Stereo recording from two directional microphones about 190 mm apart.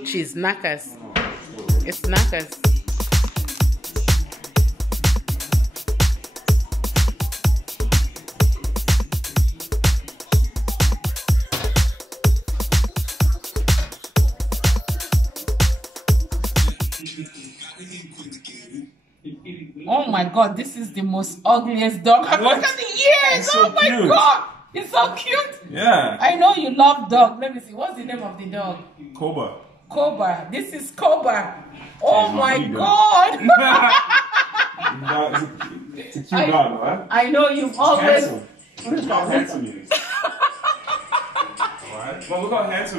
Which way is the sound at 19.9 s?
Centre (ahead or behind).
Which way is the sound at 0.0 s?
10° right (ahead or behind).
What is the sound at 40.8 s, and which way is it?
Chicken, 25° left (ahead or behind).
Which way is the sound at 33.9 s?
Centre (ahead or behind).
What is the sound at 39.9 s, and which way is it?
Laughter, 10° left (ahead or behind).